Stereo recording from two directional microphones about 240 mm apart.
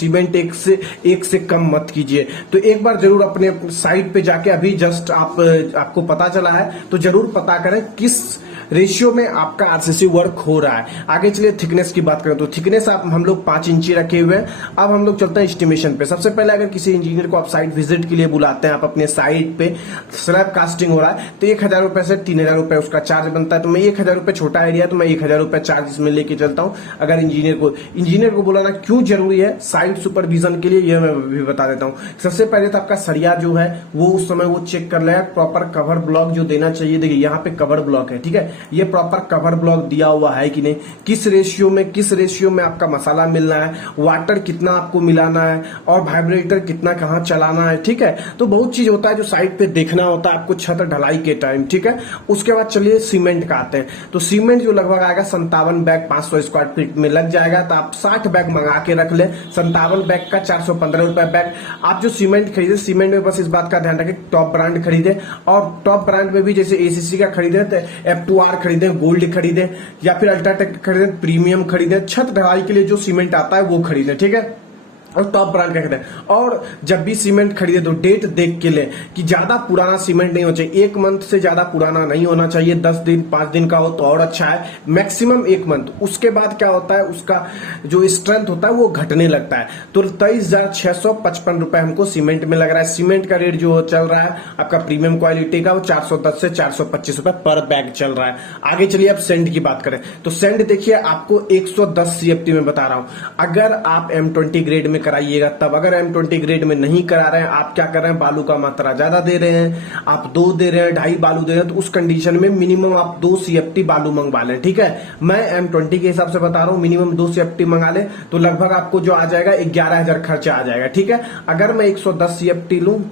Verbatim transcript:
Cement एक से एक से कम मत कीजिए। तो एक बार जरूर अपने साइट पे जाके, अभी जस्ट आप आपको पता चला है तो जरूर पता करें किस रेशियो में आपका आरसीसी वर्क हो रहा है। आगे चलिए थिकनेस की बात करें तो थिकनेस आप हम लोग पांच इंची रखे हुए हैं। अब हम लोग चलते हैं एस्टिमेशन पे। सबसे पहले अगर किसी इंजीनियर को आप साइट विजिट के लिए बुलाते हैं, आप अपने साइट पे स्लैब कास्टिंग हो रहा है तो एक हजार रुपए से तीन हजार रुपए उसका चार्ज बनता है। तो मैं एक हजार रुपए छोटा एरिया तो मैं एक हजार रुपए चार्ज इसमें लेके चलता हूं। अगर इंजीनियर को इंजीनियर को बुलाना क्यों जरूरी है साइट सुपरविजन के लिए, यह मैं भी बता देता हूँ। सबसे पहले तो आपका सरिया जो है वो उस समय वो चेक कर ले प्रॉपर कवर ब्लॉक जो देना चाहिए। देखिए यहाँ पे कवर ब्लॉक है, ठीक है, ये प्रॉपर कवर ब्लॉक दिया हुआ है कि नहीं, किस रेशियो में किस रेशियो में आपका मसाला मिलना है, वाटर कितना आपको मिलाना है और वाइब्रेटर कितना कहाँ चलाना है, ठीक है। तो बहुत चीज होता है जो साइट पे देखना होता है आपको छत ढलाई के टाइम, ठीक है। उसके बाद चलिए सीमेंट का आते हैं। तो सीमेंट जो लगभग आएगा संतावन बैग पांच सौ स्क्वायर फीट में लग जाएगा। तो आप साठ बैग मंगा के रख ले, संतावन बैग का चार सौ पंद्रह रुपए बैग। आप जो सीमेंट खरीदे, सीमेंट में बस इस बात का ध्यान रखें टॉप ब्रांड खरीदे, और टॉप ब्रांड में भी जैसे एसीसी का खरीदे तो एफ टू आर खरीदे, गोल्ड खरीदे या फिर अल्ट्राटेक खरीदे, प्रीमियम खरीदे। छत ढलाई के लिए जो सीमेंट आता है वो खरीदे, ठीक है, और टॉप ब्रांड का खरीदे। और जब भी सीमेंट खरीदे तो डेट देख के ले कि ज्यादा पुराना सीमेंट नहीं होना चाहिए, एक मंथ से ज्यादा पुराना नहीं होना चाहिए। दस दिन पांच दिन का हो तो और अच्छा है, मैक्सिमम एक मंथ। उसके बाद क्या होता है उसका जो स्ट्रेंथ होता है वो घटने लगता है। तो तेईस हजार छह सौ पचपन रुपए हमको सीमेंट में लग रहा है। सीमेंट का रेट जो चल रहा है आपका प्रीमियम क्वालिटी का वो चार सौ दस से चार सौ पच्चीस रुपए पर बैग चल रहा है। आगे चलिए अब सेंड की बात करें तो सेंड देखिए आपको एक सौ दस सीएफटी में बता रहा हूं। अगर आप एम ट्वेंटी ग्रेड में कराइएगा तब, अगर एम ट्वेंटी ग्रेड में नहीं करा रहे हैं, आप क्या कर रहे हैं बालू का मात्रा ज्यादा दे रहे हैं, आप दो दे रहे हैं, ढाई बालू दे रहे हैं, तो उस कंडीशन में मिनिमम आप दो सीएफटी बालू मंगवा लें, ठीक है। मैं एम ट्वेंटी के हिसाब से बता रहा हूं, मिनिमम दो सीएफटी मंगा ले तो लगभग आपको जो आ जाएगा ग्यारह हजार खर्चा आ जाएगा, ठीक है। अगर मैं एक सौ दस सीएफटी लूं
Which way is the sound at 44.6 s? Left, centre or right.
Left.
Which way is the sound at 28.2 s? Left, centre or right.
Left.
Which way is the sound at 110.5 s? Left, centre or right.
Left.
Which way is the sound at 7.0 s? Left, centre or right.
Left.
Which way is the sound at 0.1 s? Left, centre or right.
Left.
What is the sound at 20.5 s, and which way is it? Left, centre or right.
A man's voice, left.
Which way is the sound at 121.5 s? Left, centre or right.
Left.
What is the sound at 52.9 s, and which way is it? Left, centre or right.
Speech, left.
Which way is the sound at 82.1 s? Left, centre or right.
Left.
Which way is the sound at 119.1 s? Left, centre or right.
Left.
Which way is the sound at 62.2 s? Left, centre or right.
Left.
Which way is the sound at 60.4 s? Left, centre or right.
Left.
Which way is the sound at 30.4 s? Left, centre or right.
Left.